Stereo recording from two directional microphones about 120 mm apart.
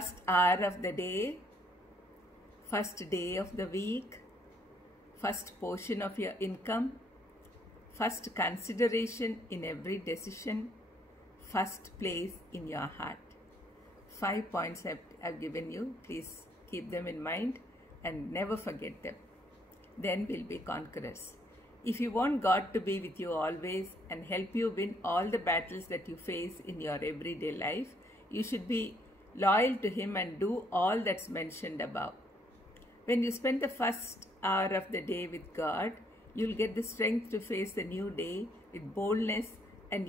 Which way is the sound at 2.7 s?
25° left (ahead or behind).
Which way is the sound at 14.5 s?
25° left (ahead or behind).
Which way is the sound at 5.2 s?
20° left (ahead or behind).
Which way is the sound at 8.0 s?
20° left (ahead or behind).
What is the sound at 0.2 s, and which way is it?
A woman's voice, 20° left (ahead or behind).